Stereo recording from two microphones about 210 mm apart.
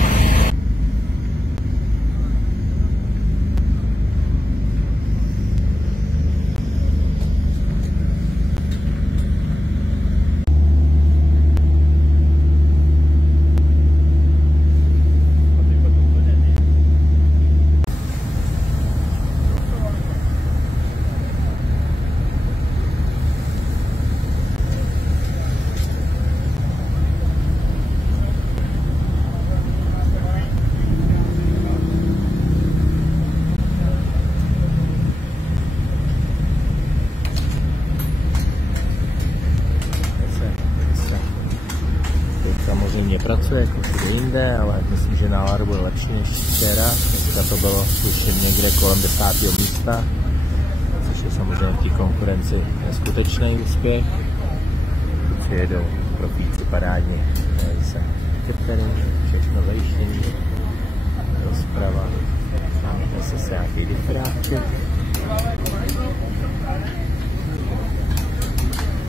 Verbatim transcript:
Samozřejmě pracuje jako všude jinde, ale myslím, že nálada bude lepší než včera. Dneska to bylo tuším někde kolem desátého místa, což je samozřejmě v té konkurenci neskutečný úspěch. Přijedou profíci parádně, se kytary, všechno zajištění, rozprava, máme zase nějaký diferáček.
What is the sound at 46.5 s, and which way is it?
Speech, 15° left (ahead or behind).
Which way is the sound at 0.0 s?
40° left (ahead or behind).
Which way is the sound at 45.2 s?
15° left (ahead or behind).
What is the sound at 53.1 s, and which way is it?
Speech, 25° left (ahead or behind).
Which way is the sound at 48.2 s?
20° left (ahead or behind).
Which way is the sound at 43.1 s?
20° left (ahead or behind).